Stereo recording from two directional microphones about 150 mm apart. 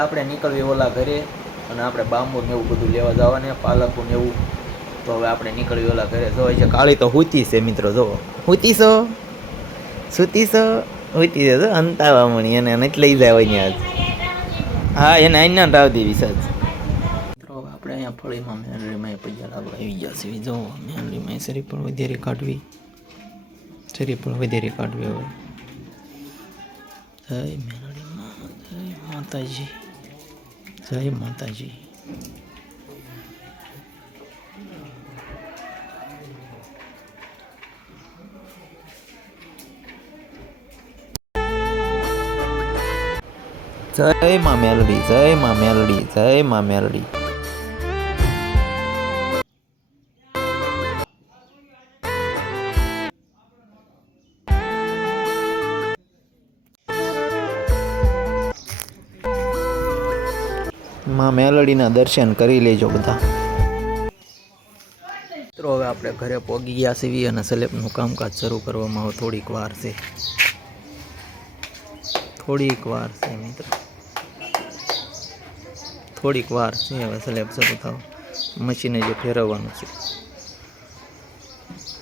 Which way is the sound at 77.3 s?
15° left (ahead or behind).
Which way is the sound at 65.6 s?
10° left (ahead or behind).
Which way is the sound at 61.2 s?
55° right (ahead or behind).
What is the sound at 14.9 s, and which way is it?
Speech, 10° right (ahead or behind).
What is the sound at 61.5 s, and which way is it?
Speech, 60° right (ahead or behind).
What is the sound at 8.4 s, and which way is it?
Speech, 30° right (ahead or behind).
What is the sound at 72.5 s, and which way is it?
Speech, 10° left (ahead or behind).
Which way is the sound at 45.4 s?
Centre (ahead or behind).